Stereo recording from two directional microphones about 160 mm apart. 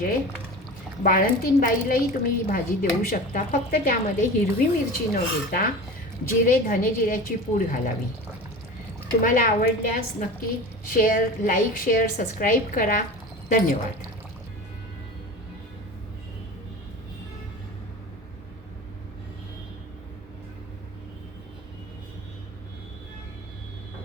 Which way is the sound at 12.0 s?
55° left (ahead or behind).